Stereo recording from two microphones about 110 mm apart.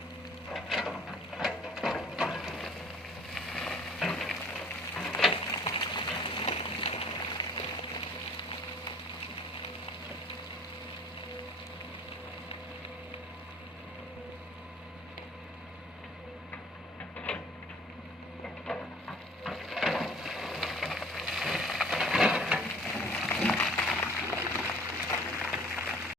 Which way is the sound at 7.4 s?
45° left (ahead or behind).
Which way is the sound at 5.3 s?
50° left (ahead or behind).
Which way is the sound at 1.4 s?
5° right (ahead or behind).